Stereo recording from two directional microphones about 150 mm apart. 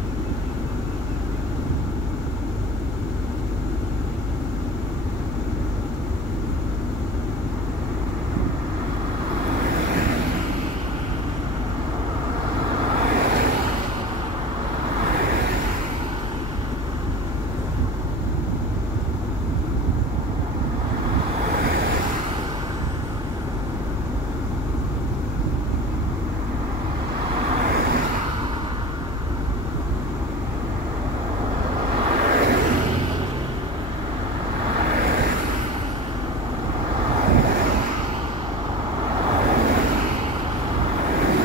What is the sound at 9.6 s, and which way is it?
Vehicle, 70° right (ahead or behind).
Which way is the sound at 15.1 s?
80° right.